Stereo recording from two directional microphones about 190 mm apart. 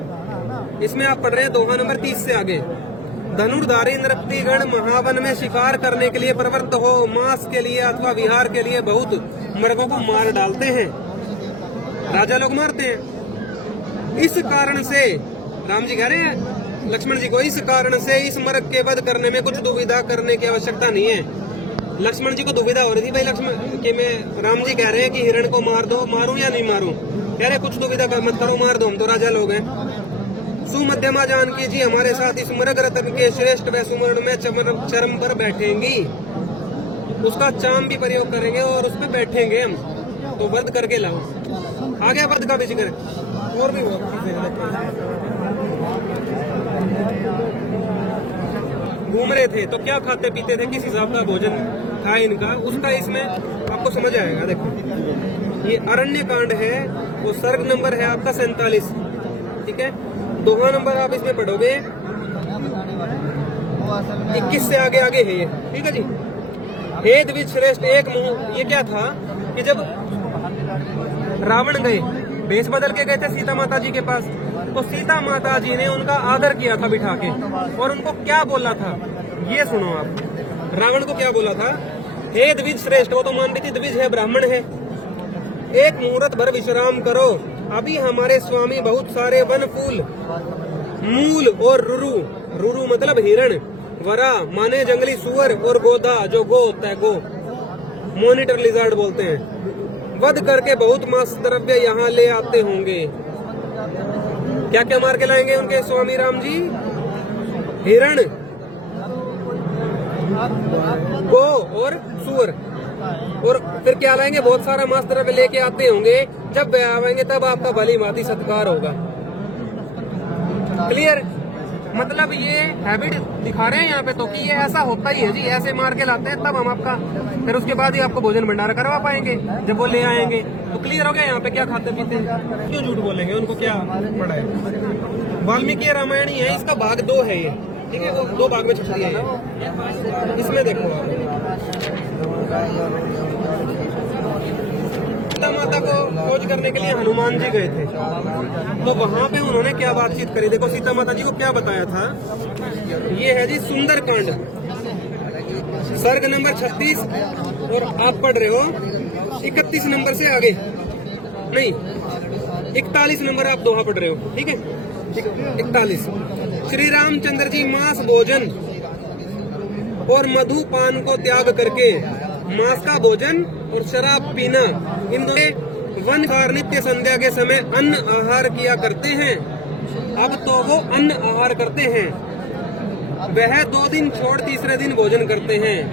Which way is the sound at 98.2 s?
55° left (ahead or behind).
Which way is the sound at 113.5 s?
55° left (ahead or behind).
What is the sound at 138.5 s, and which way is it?
A man's voice, 55° left (ahead or behind).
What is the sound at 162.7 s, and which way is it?
Speech, 55° left (ahead or behind).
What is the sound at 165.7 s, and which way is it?
A man's voice, 60° left (ahead or behind).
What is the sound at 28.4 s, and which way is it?
A man's voice, 60° left (ahead or behind).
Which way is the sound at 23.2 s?
50° left (ahead or behind).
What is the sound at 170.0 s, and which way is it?
A man's voice, 60° left (ahead or behind).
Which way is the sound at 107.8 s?
60° left (ahead or behind).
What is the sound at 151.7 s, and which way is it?
Speech, 90° left.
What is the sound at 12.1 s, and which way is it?
A man's voice, 60° left (ahead or behind).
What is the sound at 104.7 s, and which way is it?
A man's voice, 60° left (ahead or behind).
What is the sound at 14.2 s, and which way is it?
A man's voice, 65° left (ahead or behind).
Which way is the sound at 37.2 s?
65° left (ahead or behind).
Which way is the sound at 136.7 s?
55° left (ahead or behind).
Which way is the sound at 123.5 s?
20° left (ahead or behind).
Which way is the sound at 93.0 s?
60° left (ahead or behind).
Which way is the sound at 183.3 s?
60° left (ahead or behind).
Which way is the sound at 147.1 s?
15° left (ahead or behind).